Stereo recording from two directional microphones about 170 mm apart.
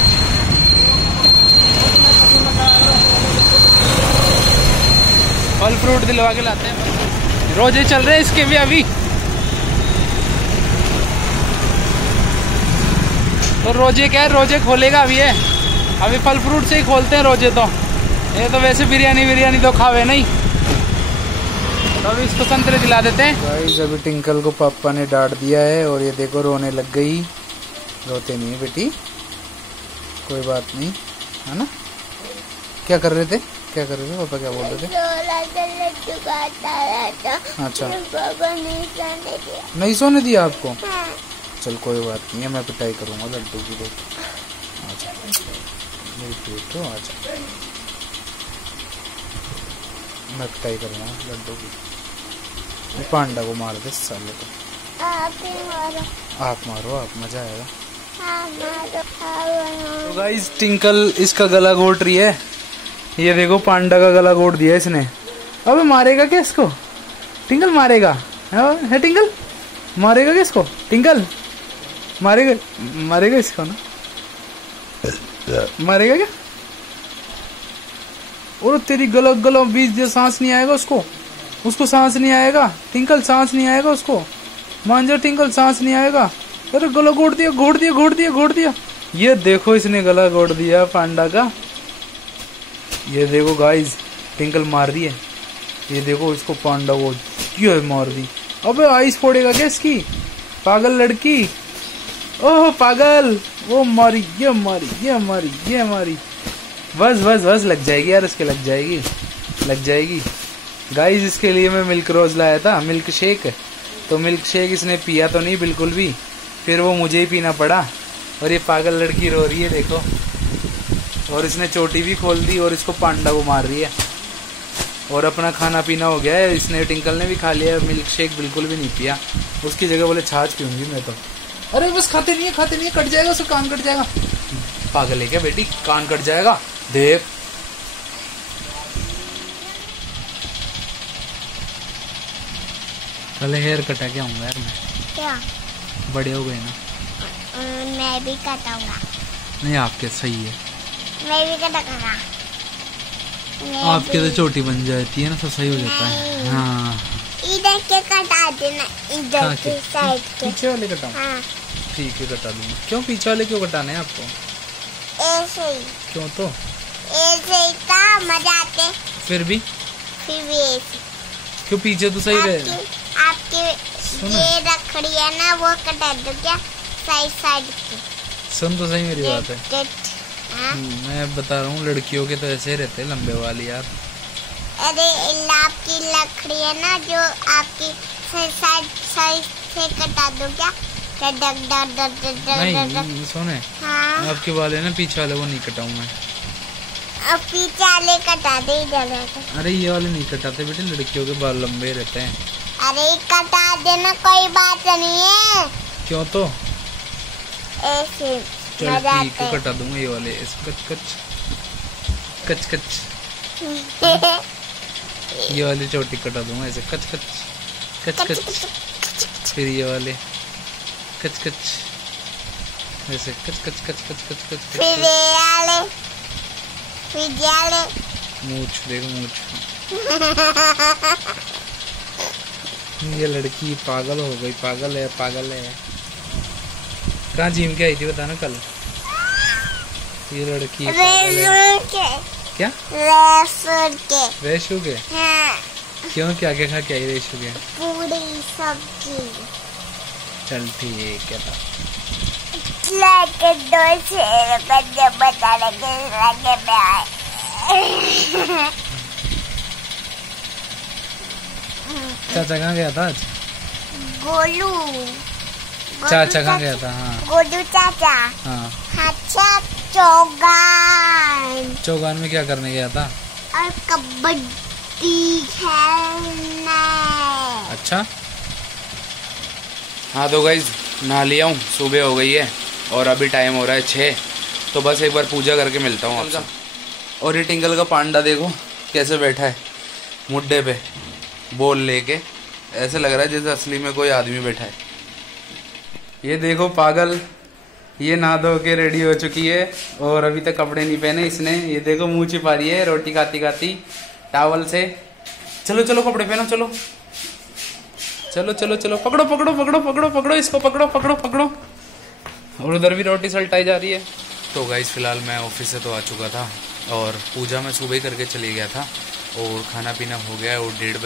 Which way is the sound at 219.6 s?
5° right (ahead or behind).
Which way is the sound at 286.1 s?
10° left (ahead or behind).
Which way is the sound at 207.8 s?
15° right (ahead or behind).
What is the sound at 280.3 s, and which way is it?
Speech, 5° right (ahead or behind).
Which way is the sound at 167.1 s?
15° right (ahead or behind).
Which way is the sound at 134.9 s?
20° left (ahead or behind).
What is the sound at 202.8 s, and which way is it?
Child singing, 20° right (ahead or behind).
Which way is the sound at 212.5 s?
Centre (ahead or behind).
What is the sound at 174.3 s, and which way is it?
Speech, 5° left (ahead or behind).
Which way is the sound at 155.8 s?
10° right (ahead or behind).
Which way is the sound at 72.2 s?
15° left (ahead or behind).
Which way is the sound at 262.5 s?
5° right (ahead or behind).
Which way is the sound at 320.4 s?
5° right (ahead or behind).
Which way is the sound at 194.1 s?
5° left (ahead or behind).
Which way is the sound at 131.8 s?
30° left (ahead or behind).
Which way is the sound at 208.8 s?
Centre (ahead or behind).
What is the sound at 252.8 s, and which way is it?
Child singing, 10° right (ahead or behind).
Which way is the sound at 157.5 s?
Centre (ahead or behind).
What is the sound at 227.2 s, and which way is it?
Child singing, 15° right (ahead or behind).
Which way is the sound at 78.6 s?
20° left (ahead or behind).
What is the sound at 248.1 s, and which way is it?
Speech, 15° right (ahead or behind).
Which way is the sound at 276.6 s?
25° right (ahead or behind).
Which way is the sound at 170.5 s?
10° right (ahead or behind).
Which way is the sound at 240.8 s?
25° right (ahead or behind).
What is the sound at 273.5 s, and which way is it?
Speech, 25° right (ahead or behind).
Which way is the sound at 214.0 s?
15° right (ahead or behind).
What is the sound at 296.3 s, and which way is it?
Speech, centre (ahead or behind).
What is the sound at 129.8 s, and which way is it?
Speech, 15° left (ahead or behind).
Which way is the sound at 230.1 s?
10° right (ahead or behind).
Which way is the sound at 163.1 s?
Centre (ahead or behind).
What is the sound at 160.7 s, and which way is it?
Speech, 10° left (ahead or behind).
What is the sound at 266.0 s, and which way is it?
Speech, 5° right (ahead or behind).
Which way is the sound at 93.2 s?
15° left (ahead or behind).